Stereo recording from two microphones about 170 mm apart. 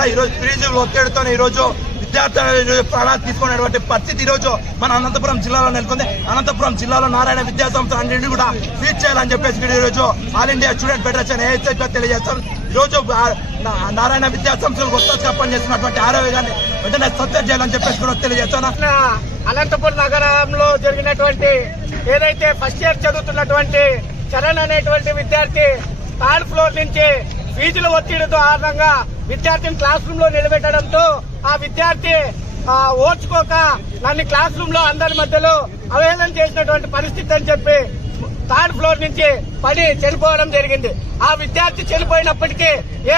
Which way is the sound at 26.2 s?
10° left (ahead or behind).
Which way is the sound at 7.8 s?
20° left (ahead or behind).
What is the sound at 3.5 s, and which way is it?
A man's voice, 25° left (ahead or behind).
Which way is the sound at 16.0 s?
20° left (ahead or behind).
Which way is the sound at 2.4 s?
5° left (ahead or behind).